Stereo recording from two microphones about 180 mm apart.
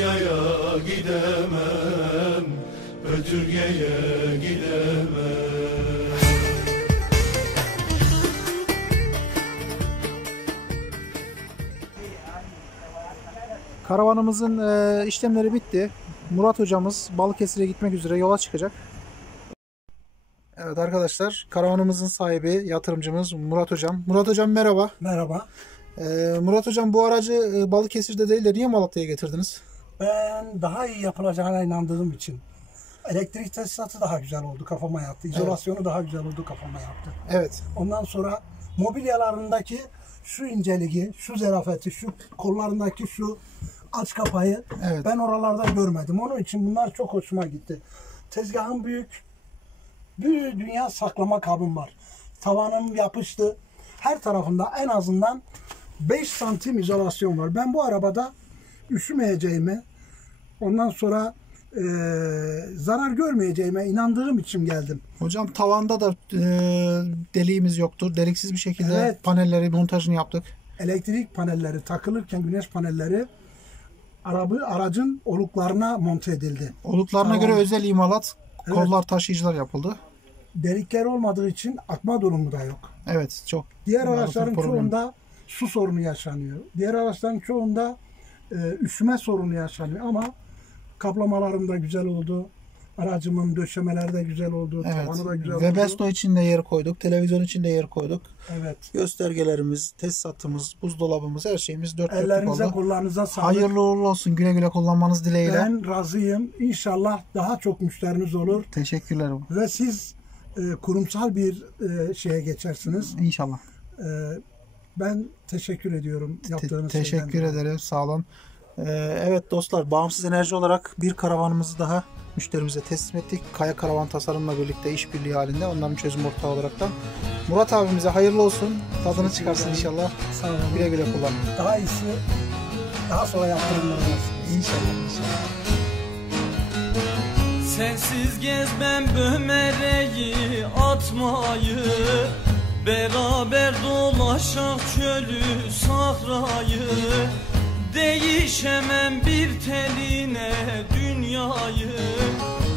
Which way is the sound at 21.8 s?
10° right (ahead or behind).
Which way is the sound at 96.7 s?
25° right (ahead or behind).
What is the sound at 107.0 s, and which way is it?
A man's voice, centre (ahead or behind).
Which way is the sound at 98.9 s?
10° right (ahead or behind).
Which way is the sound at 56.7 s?
Centre (ahead or behind).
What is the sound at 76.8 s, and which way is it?
Speech, centre (ahead or behind).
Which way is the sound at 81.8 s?
10° left (ahead or behind).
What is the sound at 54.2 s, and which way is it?
Speech, 5° left (ahead or behind).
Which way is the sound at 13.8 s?
Centre (ahead or behind).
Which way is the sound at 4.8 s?
Centre (ahead or behind).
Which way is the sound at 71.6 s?
5° right (ahead or behind).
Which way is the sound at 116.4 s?
Centre (ahead or behind).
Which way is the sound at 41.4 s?
15° right (ahead or behind).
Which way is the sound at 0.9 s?
Centre (ahead or behind).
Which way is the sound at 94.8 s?
15° right (ahead or behind).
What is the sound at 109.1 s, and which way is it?
Speech, 10° left (ahead or behind).